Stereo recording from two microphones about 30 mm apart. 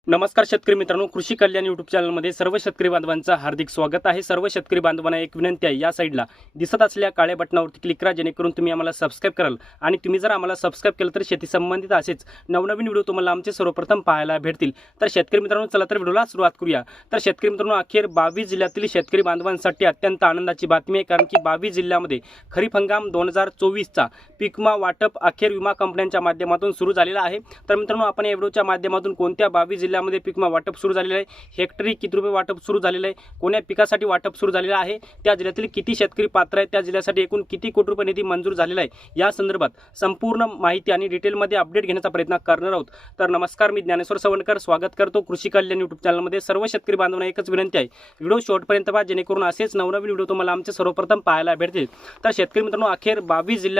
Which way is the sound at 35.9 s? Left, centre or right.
Left.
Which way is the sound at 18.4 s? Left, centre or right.
Left.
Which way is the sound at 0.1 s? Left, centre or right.
Left.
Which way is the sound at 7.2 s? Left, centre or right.
Left.